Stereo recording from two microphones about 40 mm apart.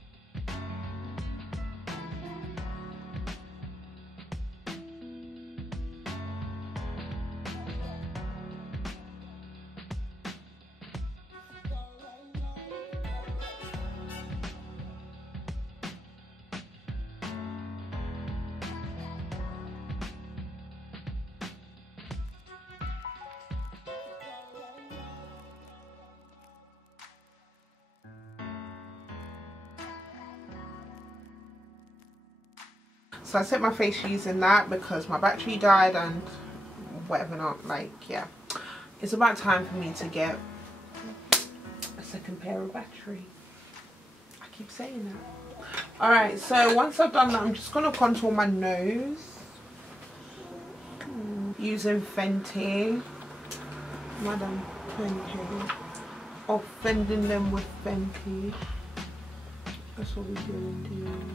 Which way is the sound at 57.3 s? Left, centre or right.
Centre.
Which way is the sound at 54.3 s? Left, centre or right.
Centre.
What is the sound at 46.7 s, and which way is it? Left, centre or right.
Speech, centre.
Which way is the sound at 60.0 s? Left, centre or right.
Centre.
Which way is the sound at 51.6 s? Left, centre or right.
Centre.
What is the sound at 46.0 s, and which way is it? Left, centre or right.
Speech, centre.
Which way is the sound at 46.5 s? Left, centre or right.
Right.